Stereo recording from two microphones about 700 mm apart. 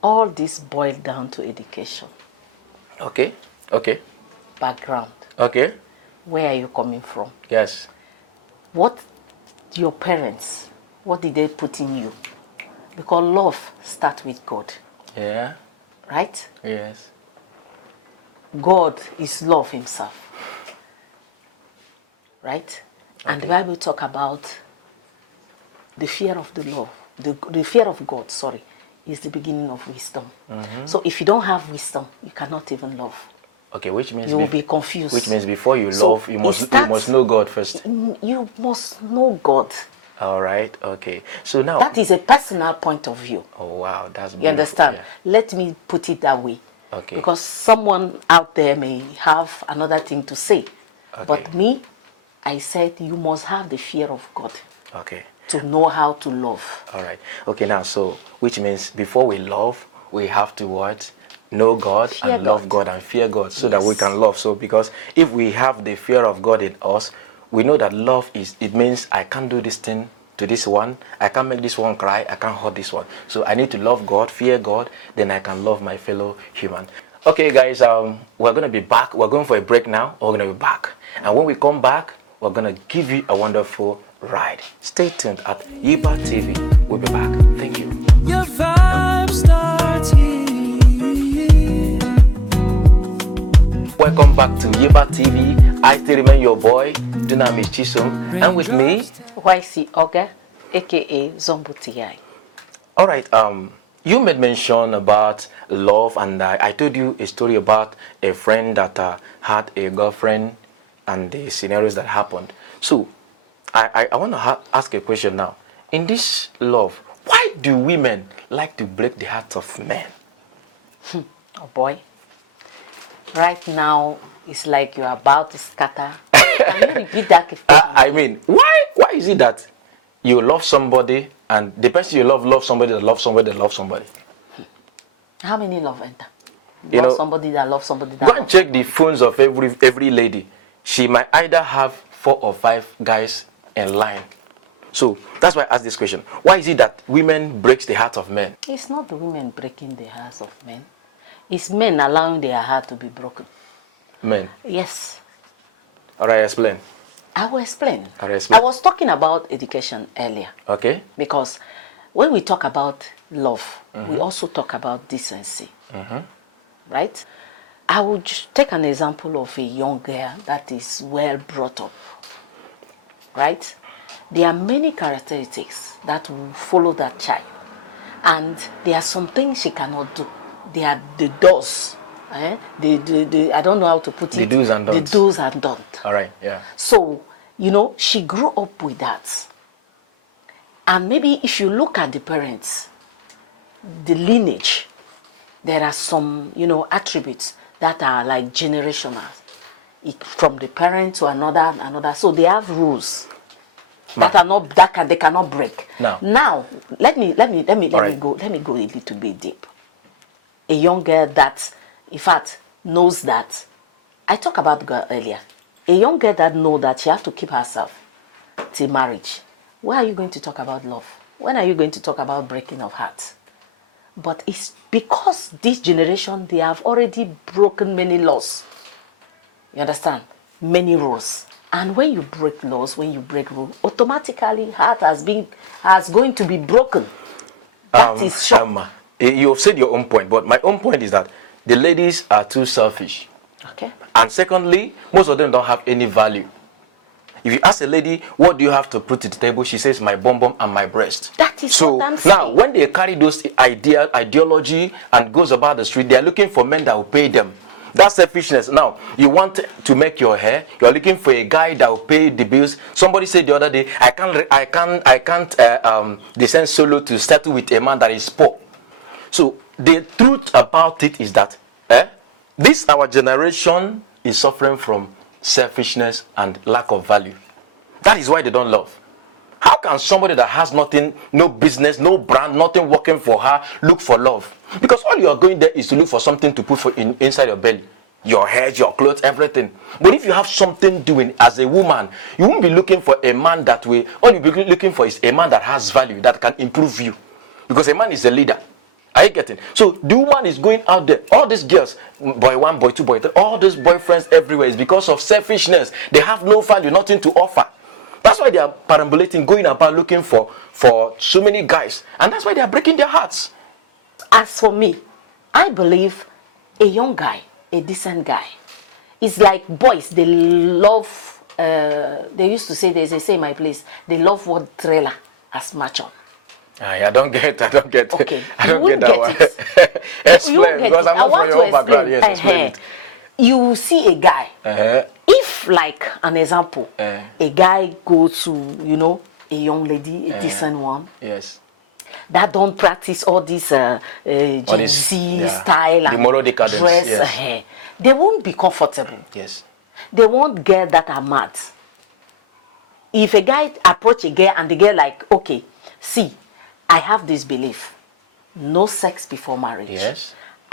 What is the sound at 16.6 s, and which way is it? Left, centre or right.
Speech, right.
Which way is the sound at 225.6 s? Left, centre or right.
Left.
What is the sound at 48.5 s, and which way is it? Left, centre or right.
Speech, left.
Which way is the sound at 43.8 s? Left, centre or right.
Right.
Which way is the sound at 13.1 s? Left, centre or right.
Left.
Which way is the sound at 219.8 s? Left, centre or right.
Left.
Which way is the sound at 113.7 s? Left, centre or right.
Right.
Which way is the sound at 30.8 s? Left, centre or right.
Left.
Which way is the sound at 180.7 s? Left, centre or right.
Left.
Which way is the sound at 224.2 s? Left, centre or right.
Left.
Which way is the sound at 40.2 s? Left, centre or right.
Right.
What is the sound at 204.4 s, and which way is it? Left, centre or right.
Speech, left.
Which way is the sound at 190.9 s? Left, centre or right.
Left.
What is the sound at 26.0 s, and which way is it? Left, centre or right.
Speech, left.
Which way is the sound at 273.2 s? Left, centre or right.
Right.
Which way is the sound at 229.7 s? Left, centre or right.
Left.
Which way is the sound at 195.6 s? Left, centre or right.
Left.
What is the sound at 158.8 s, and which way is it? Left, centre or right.
A woman's voice, left.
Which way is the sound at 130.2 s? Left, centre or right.
Right.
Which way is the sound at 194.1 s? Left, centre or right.
Left.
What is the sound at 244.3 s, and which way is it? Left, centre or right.
Speech, right.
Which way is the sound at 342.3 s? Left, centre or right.
Left.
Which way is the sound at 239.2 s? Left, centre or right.
Right.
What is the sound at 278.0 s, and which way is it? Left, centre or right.
Speech, right.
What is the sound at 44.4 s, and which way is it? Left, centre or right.
Speech, left.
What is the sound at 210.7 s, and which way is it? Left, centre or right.
Speech, left.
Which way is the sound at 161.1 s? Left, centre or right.
Left.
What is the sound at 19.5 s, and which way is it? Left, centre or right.
Speech, left.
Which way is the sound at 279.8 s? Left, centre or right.
Right.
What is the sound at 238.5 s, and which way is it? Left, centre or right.
Speech, left.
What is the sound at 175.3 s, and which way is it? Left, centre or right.
Speech, left.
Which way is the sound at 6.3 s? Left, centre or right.
Left.